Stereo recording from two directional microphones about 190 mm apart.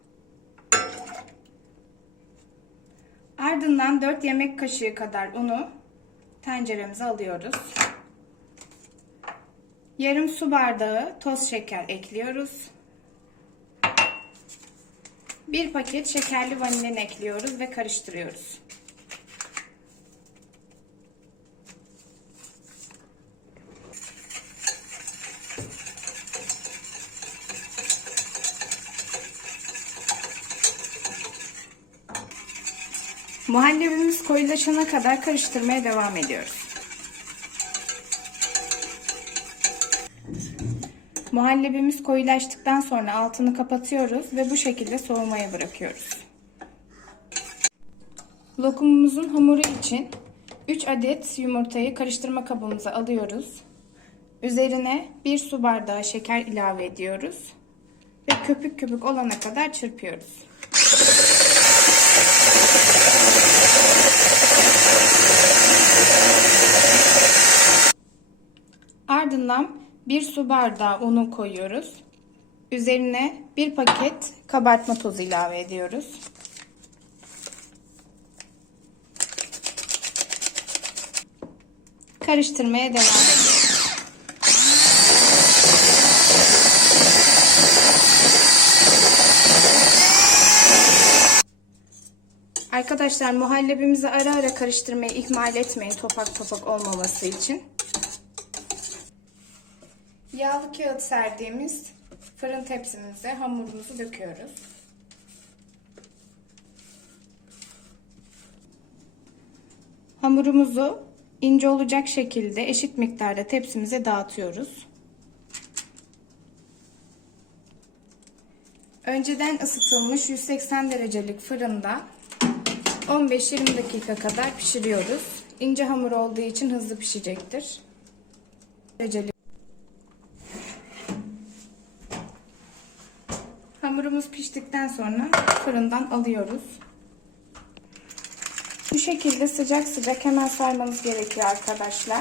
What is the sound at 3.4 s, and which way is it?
A woman's voice, 35° left (ahead or behind).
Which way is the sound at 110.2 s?
30° left (ahead or behind).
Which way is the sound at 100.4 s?
45° right (ahead or behind).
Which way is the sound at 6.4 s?
35° left (ahead or behind).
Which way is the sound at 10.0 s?
35° left (ahead or behind).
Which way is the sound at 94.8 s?
45° left (ahead or behind).